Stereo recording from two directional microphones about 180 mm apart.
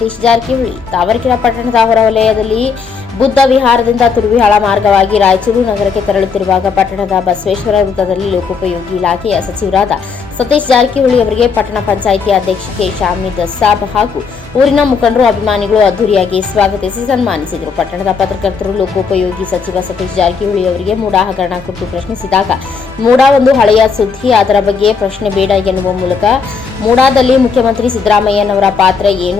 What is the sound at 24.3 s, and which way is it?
A woman's voice, centre (ahead or behind).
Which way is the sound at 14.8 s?
Centre (ahead or behind).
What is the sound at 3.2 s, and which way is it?
A woman's voice, 5° left (ahead or behind).